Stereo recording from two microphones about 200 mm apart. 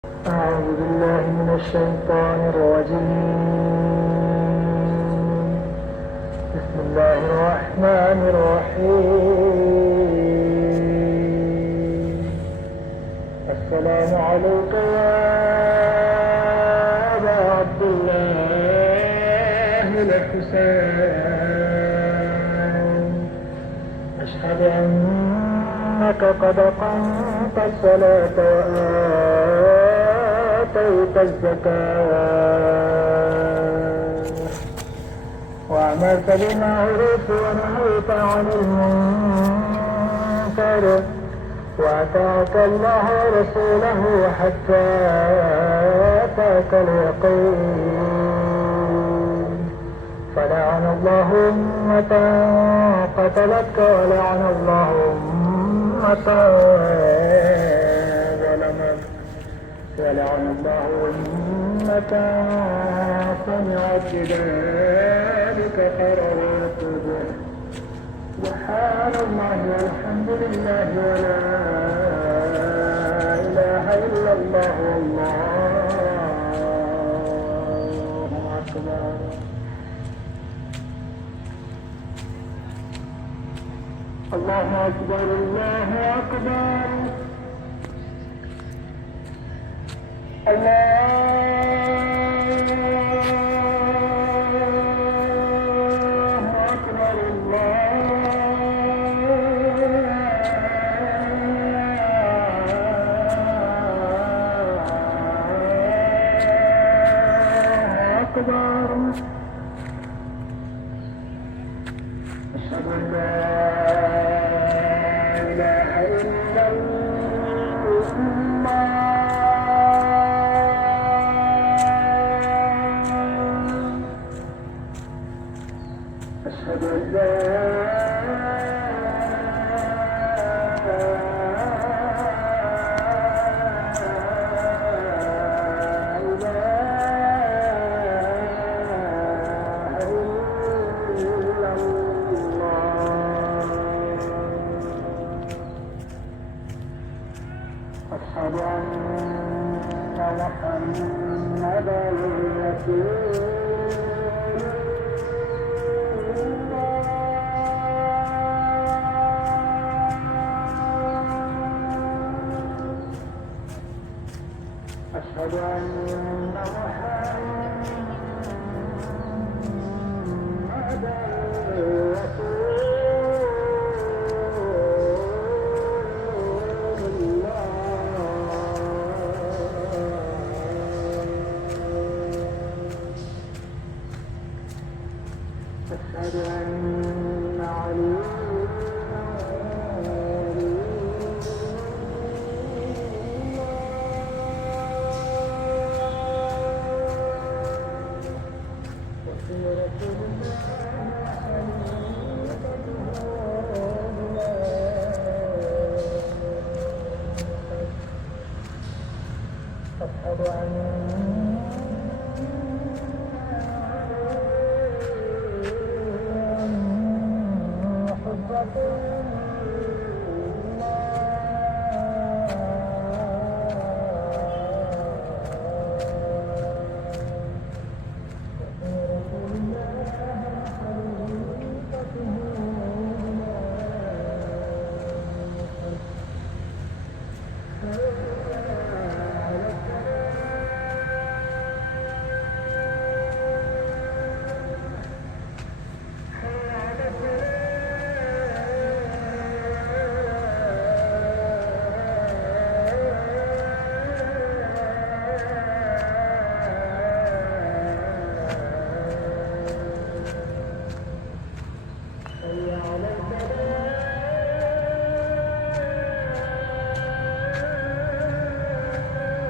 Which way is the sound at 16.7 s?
10° left (ahead or behind).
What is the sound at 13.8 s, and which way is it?
Music, 35° right (ahead or behind).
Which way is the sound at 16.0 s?
5° right (ahead or behind).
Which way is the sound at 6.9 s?
15° right (ahead or behind).